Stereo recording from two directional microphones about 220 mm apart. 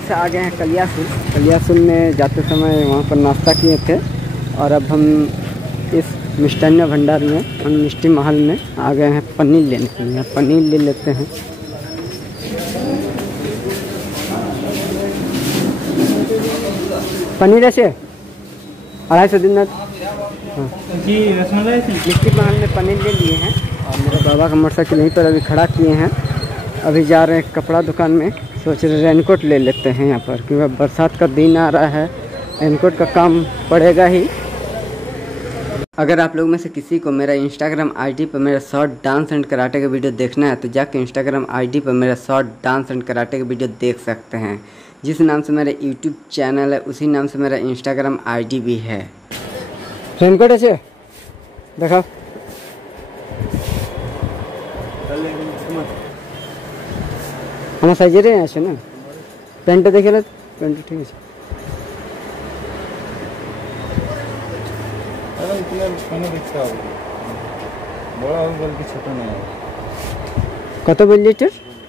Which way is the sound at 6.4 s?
5° left (ahead or behind).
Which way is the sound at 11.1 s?
10° left (ahead or behind).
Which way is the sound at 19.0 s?
10° left (ahead or behind).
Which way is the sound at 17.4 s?
10° left (ahead or behind).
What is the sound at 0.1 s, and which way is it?
Speech, centre (ahead or behind).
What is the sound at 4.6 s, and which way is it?
Speech, 10° right (ahead or behind).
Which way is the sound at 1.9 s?
10° left (ahead or behind).